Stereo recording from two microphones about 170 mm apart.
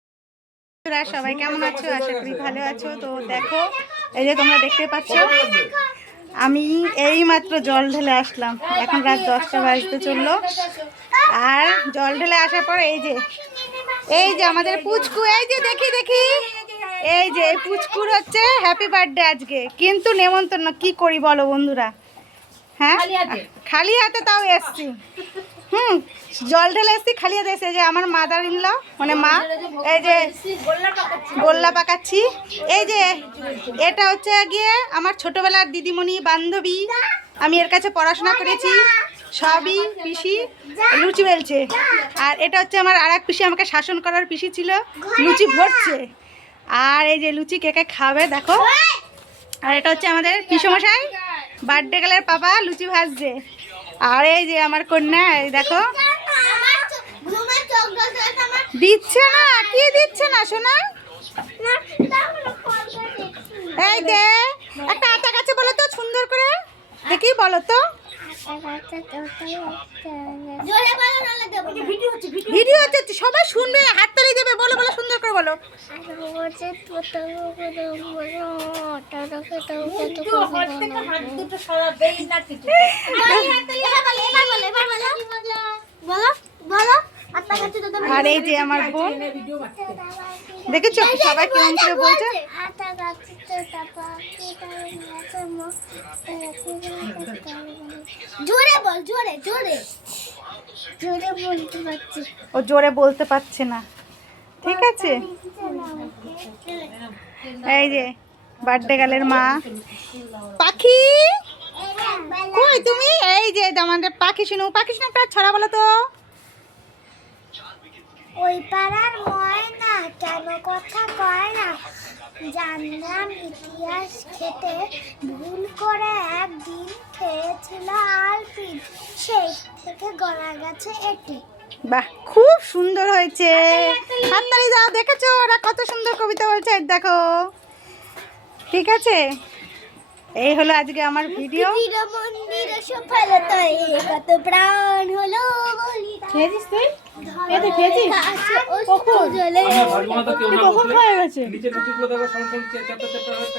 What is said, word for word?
সবাই কেমন আছো? আশা করি ভালো আছো। তো দেখো, এই যে তোমরা দেখতে পাচ্ছ, আমি এই মাত্র জল ঢেলে আসলাম। এখন রাত দশটা বাজতে চললো। আর জল ঢেলে আসার পর এই যে এই যে আমাদের পুচকু, এই যে দেখি দেখি এই যে পুচকুর হচ্ছে হ্যাপি বার্থডে আজকে। কিন্তু নেমন্তন্ন কি করি বলো বন্ধুরা? হ্যাঁ, খালি হাতে তাও এসছি। হুম জল ঢেলে এসছি খালি হাতে এসে। যে আমার মাদার ইন ল মানে মা, এই যে গোল্লা পাকাচ্ছি। এই যে এটা হচ্ছে গিয়ে আমার ছোটবেলার দিদিমণি বান্ধবী, আমি এর কাছে পড়াশোনা করেছি। সবই পিসি লুচি বেলছে। আর এটা হচ্ছে আমার আর এক পিসি, আমাকে শাসন করার পিসি ছিল, লুচি ভরছে। আর এই যে লুচি কে কে খাবে দেখো। আর এটা হচ্ছে আমাদের পিসমশাই, বার্থডে গালের পাপা লুচি ভাজছে। আর এই যে আমার কন্যা, এই দেখো দিচ্ছে না, কি দিচ্ছে না শোনা? এই দে একটা আতা গাছে বলো তো সুন্দর করে দেখি, বলো তো। ভিডিও হচ্ছে, সবাই শুনবে, হাততালি দেবে। বলো বলো সুন্দর করে বলো। আর এই যে আমার বোন, দেখেছো সবাই কেমন করে বলছে। জোরে বল, জোরে জোরে জোরে বলতে পারছি। ও জোরে বলতে পারছে না, ঠিক আছে। এই যে বার্থডে গালের মা পাখি, কই তুমি? এই যে আমাদের পাখি শুনু, পাখি শুনু একটা ছড়া বলো তো। ওই পাড়ার ময়না কেন কথা কয় না, জানলাম ইতিহাস খেতে ভুল করে একদিন খেয়েছিল আলপিন, সেই থেকে গড়া গেছে এটি। বাহ, খুব সুন্দর হয়েছে, হাততালি দাও। দেখেছো ওরা কত সুন্দর কবিতা বলছে, দেখো। ঠিক আছে, এই হলো আজকে আমার ভিডিও। মন্দিরে সফলতা কত প্রাণ হলো বলি। খেয়েছিস তুই? এতে খেয়েছিস? কখন? কখন খাওয়া গেছে?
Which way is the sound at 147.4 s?
35° left (ahead or behind).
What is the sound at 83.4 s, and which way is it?
A child's voice, 10° right (ahead or behind).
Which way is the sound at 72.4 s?
15° left (ahead or behind).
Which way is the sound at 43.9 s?
5° left (ahead or behind).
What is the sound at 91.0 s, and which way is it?
A child's voice, 25° left (ahead or behind).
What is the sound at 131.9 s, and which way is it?
A woman's voice, 10° left (ahead or behind).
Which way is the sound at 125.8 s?
15° left (ahead or behind).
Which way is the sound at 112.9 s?
15° left (ahead or behind).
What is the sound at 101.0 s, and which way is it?
Speech, 10° left (ahead or behind).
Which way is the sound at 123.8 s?
10° left (ahead or behind).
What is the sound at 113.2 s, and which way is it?
A woman's voice, 5° left (ahead or behind).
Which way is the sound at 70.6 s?
40° left (ahead or behind).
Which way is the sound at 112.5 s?
35° left (ahead or behind).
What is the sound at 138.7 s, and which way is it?
A woman's voice, 10° left (ahead or behind).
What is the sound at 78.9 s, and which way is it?
Speech, 5° left (ahead or behind).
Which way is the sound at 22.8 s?
10° left (ahead or behind).